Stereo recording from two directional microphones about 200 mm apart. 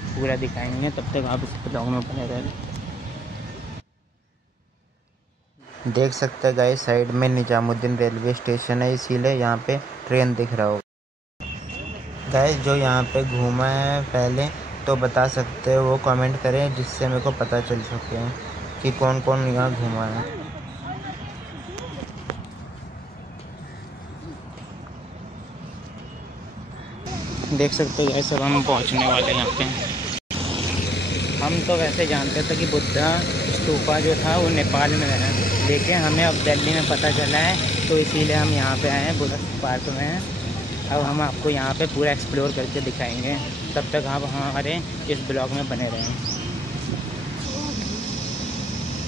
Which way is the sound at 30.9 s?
60° left (ahead or behind).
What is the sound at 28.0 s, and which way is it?
Speech, 25° left (ahead or behind).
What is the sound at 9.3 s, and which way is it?
Speech, 10° right (ahead or behind).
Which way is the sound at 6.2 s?
15° right (ahead or behind).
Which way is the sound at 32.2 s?
60° left (ahead or behind).